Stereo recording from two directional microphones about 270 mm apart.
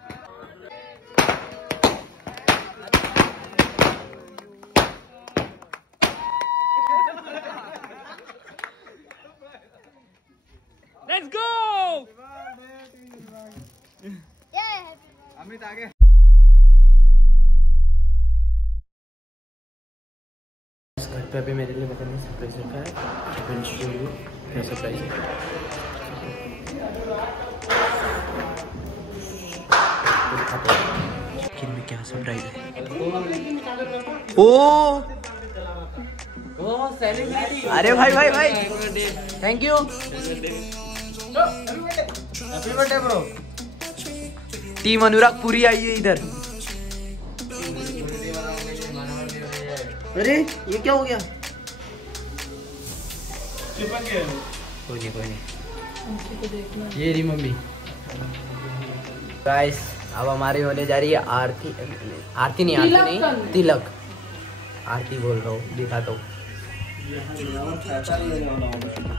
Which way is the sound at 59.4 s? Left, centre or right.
Centre.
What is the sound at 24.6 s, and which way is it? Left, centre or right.
Speech, centre.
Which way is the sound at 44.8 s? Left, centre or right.
Centre.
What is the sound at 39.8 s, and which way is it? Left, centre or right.
Speech, centre.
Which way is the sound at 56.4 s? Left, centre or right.
Centre.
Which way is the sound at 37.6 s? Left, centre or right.
Centre.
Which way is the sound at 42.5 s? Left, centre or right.
Centre.